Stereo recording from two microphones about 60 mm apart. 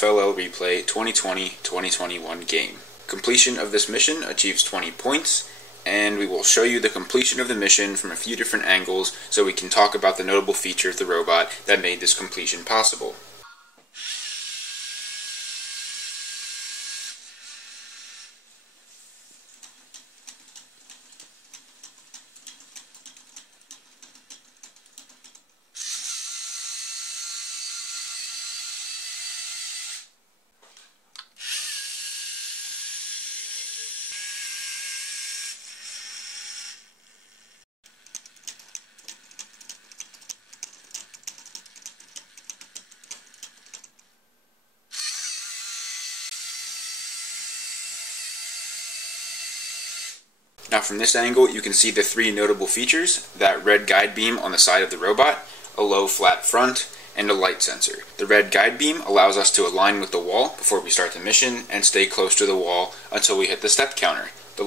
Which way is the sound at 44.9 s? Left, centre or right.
Centre.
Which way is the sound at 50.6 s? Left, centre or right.
Centre.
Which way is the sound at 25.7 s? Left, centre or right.
Centre.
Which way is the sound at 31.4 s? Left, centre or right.
Centre.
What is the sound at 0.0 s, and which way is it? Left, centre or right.
Speech, centre.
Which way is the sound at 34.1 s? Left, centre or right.
Centre.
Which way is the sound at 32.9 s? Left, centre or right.
Left.